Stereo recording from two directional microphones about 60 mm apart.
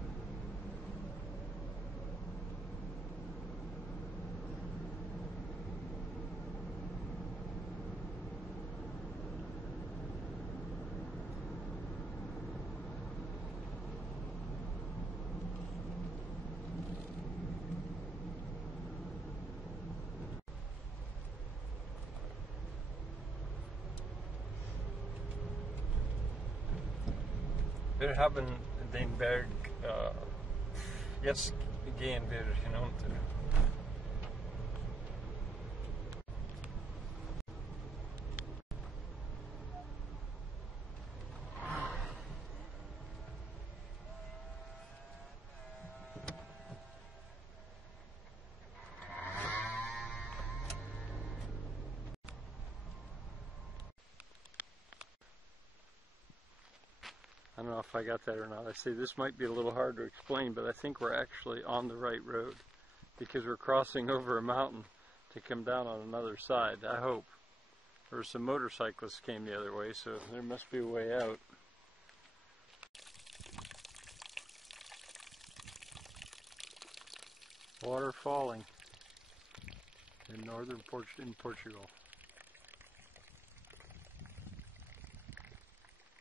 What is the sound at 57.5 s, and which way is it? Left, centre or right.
Speech, centre.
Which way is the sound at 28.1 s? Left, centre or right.
Centre.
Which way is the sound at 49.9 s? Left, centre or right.
Centre.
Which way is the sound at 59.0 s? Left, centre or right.
Right.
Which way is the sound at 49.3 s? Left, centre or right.
Left.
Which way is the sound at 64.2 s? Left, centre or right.
Centre.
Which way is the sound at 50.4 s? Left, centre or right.
Centre.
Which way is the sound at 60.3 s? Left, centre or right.
Right.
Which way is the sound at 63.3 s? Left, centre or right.
Right.